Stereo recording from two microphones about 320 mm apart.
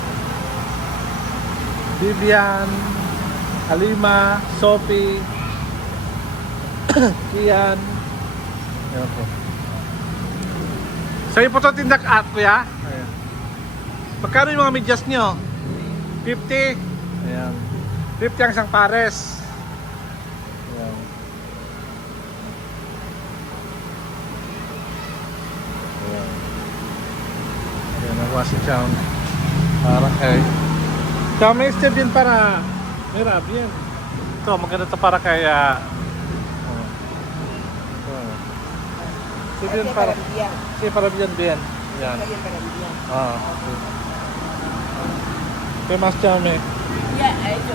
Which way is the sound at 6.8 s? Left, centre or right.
Centre.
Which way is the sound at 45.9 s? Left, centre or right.
Centre.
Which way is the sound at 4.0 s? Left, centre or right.
Centre.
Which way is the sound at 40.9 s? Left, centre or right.
Centre.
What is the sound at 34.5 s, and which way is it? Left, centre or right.
Speech, centre.